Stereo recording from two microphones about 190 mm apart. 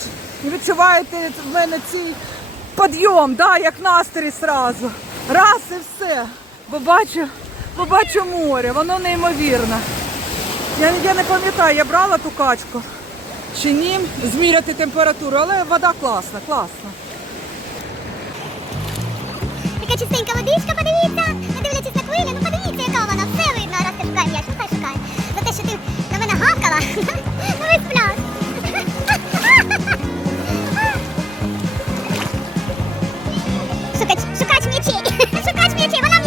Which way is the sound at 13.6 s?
30° right (ahead or behind).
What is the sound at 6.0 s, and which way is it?
Speech, 20° right (ahead or behind).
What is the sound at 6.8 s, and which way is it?
Speech, 10° right (ahead or behind).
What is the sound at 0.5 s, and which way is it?
Speech, 15° right (ahead or behind).